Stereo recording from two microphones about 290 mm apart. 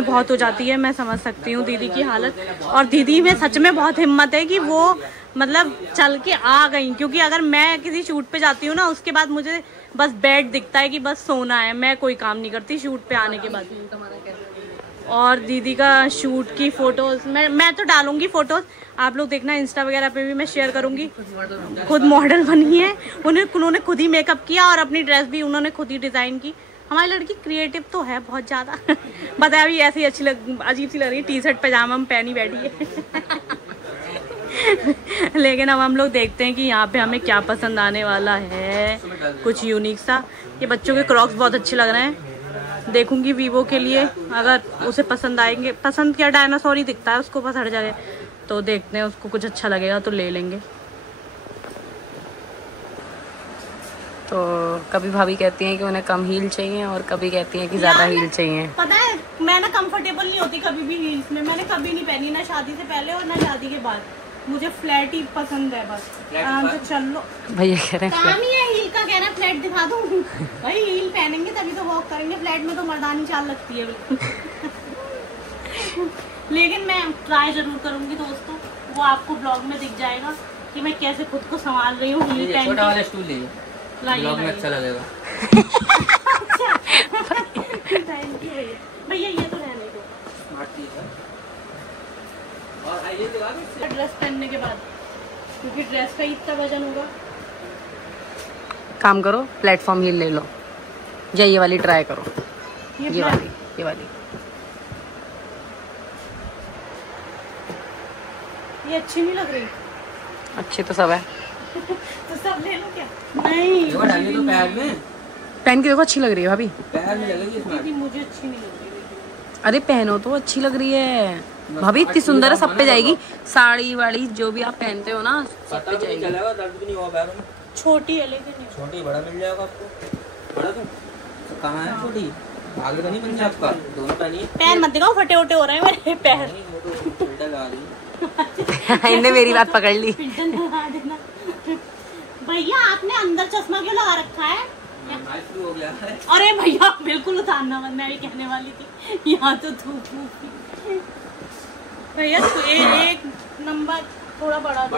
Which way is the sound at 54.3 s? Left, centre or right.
Centre.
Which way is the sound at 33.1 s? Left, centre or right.
Right.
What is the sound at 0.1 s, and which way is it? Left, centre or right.
A woman's voice, centre.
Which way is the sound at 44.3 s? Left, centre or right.
Centre.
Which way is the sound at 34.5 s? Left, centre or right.
Centre.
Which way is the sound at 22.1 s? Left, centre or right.
Centre.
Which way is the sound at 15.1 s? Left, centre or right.
Centre.